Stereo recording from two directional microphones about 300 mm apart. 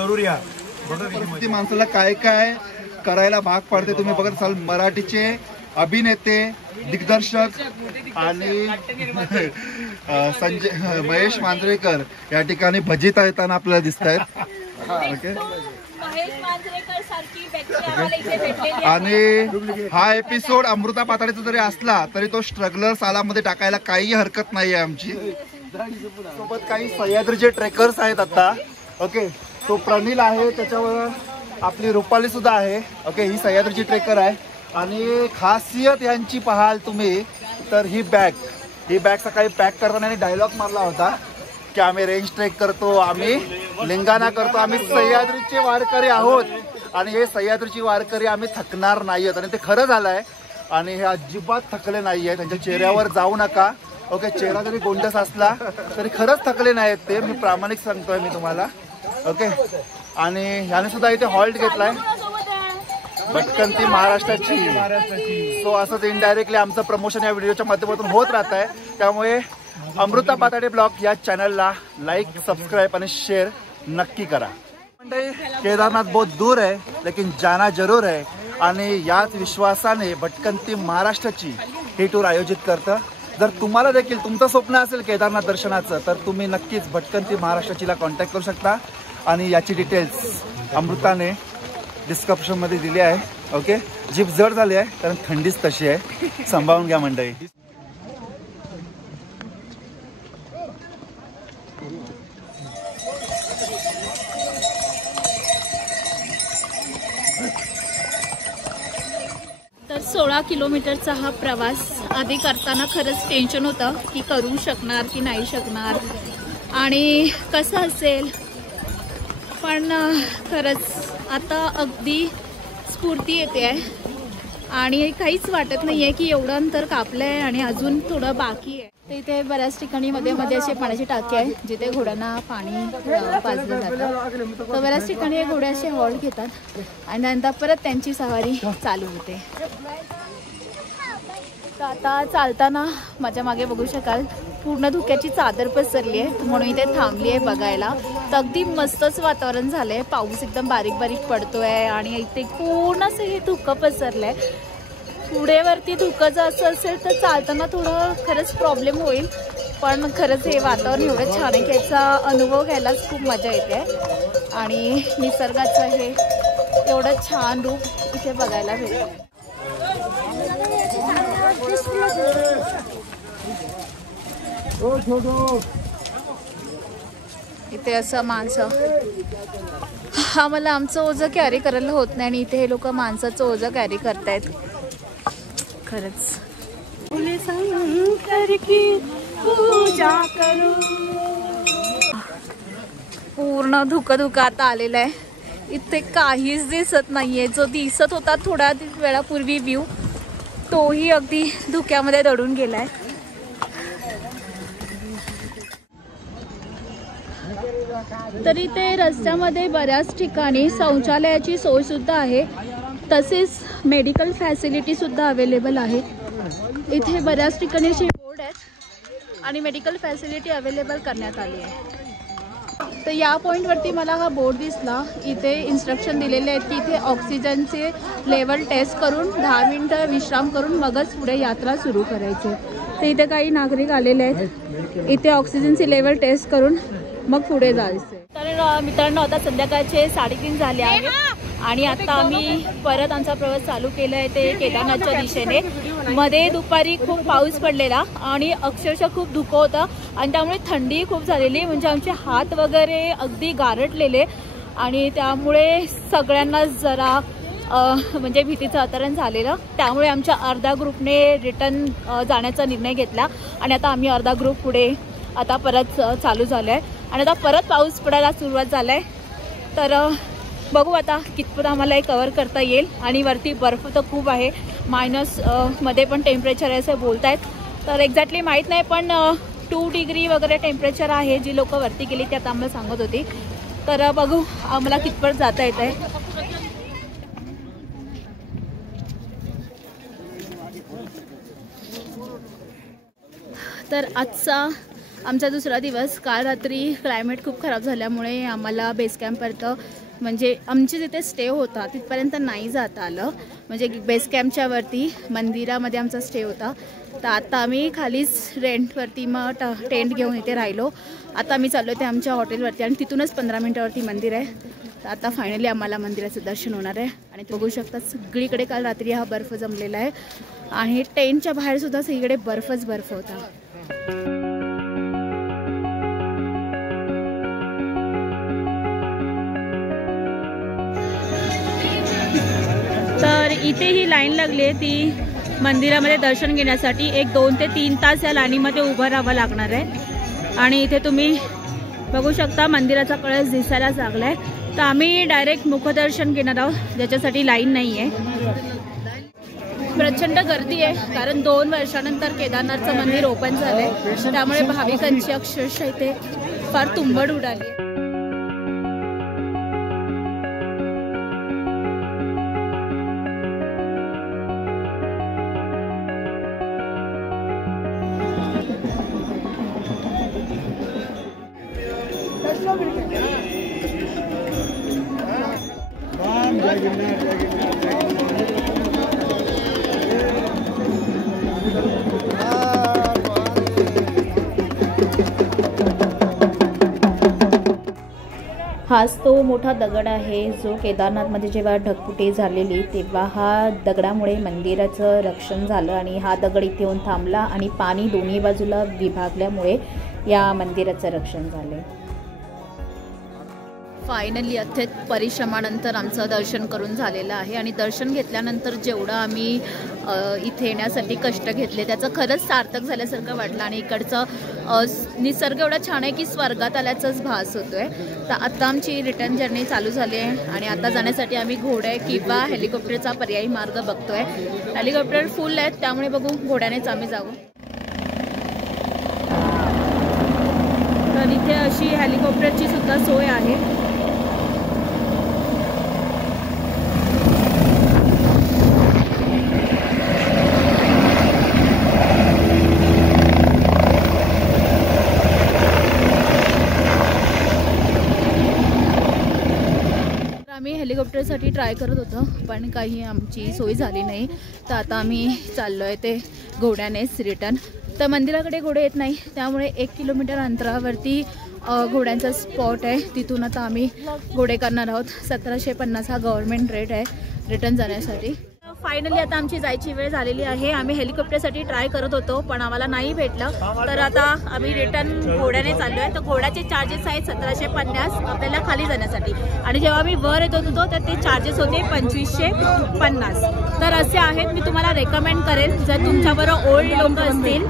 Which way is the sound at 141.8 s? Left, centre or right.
Centre.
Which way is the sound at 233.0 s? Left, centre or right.
Centre.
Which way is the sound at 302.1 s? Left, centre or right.
Centre.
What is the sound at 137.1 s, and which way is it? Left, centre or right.
Speech, centre.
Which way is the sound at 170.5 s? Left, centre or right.
Left.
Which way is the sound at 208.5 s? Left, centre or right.
Centre.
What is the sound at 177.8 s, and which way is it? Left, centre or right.
A woman's voice, centre.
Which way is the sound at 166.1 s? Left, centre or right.
Left.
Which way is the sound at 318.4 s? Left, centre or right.
Centre.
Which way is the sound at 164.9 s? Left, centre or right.
Centre.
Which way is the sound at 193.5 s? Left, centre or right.
Centre.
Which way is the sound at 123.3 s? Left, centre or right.
Centre.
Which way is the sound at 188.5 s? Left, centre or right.
Centre.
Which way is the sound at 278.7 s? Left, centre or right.
Centre.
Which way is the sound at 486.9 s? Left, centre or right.
Centre.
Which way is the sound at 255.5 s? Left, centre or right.
Centre.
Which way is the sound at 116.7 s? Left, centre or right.
Centre.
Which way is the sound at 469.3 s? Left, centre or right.
Centre.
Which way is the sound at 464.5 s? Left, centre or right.
Centre.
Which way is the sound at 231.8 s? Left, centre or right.
Centre.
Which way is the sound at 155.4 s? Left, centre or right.
Centre.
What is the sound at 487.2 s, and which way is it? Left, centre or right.
A woman's voice, centre.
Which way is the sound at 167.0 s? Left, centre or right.
Centre.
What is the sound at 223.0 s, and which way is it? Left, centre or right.
A woman's voice, centre.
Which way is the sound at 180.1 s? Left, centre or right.
Centre.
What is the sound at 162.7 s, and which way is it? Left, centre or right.
A woman's voice, centre.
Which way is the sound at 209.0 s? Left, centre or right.
Centre.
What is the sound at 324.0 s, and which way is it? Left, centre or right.
Music, centre.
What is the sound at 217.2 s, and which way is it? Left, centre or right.
A woman's voice, centre.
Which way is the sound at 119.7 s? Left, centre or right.
Centre.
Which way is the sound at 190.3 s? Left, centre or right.
Left.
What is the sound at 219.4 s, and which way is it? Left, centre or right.
A woman's voice, centre.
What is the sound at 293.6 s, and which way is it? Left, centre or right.
A woman's voice, centre.